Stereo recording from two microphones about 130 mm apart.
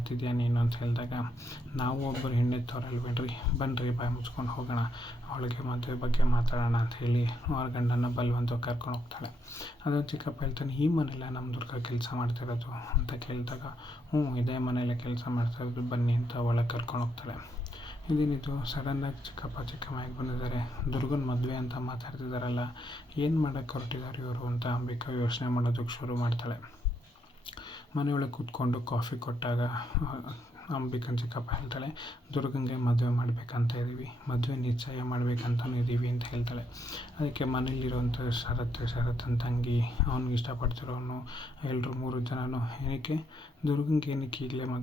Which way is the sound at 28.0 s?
35° left (ahead or behind).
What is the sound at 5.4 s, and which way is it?
Speech, 40° left (ahead or behind).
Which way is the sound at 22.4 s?
40° left (ahead or behind).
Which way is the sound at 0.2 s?
40° left (ahead or behind).